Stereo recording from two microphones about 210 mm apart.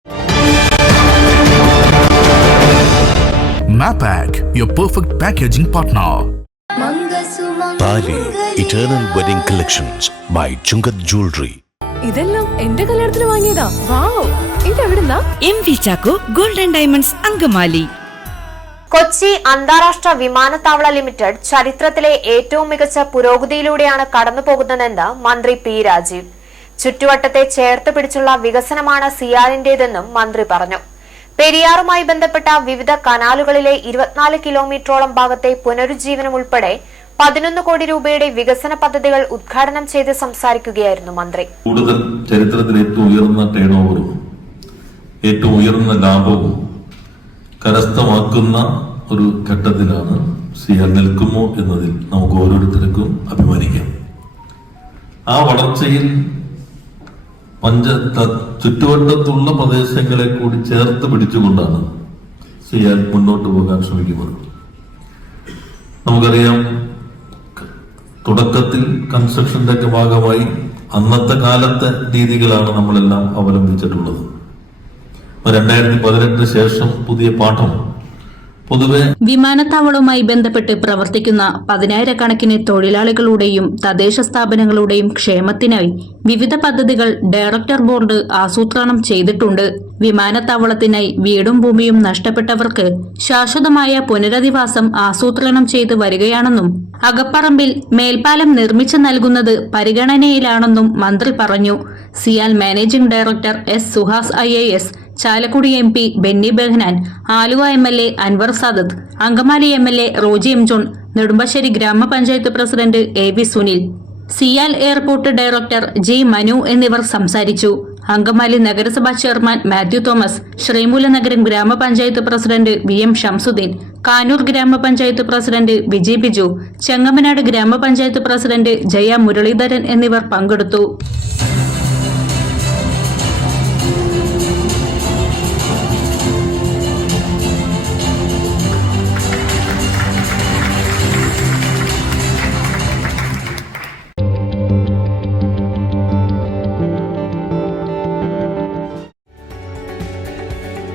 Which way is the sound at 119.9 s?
20° right (ahead or behind).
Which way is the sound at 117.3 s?
20° right (ahead or behind).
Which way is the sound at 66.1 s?
15° right (ahead or behind).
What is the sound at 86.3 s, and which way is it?
A woman's voice, 20° right (ahead or behind).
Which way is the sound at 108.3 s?
15° right (ahead or behind).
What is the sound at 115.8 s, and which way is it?
Speech, 20° right (ahead or behind).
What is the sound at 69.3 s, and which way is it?
Mantra, 15° right (ahead or behind).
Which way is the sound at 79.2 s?
20° right (ahead or behind).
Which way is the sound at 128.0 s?
20° right (ahead or behind).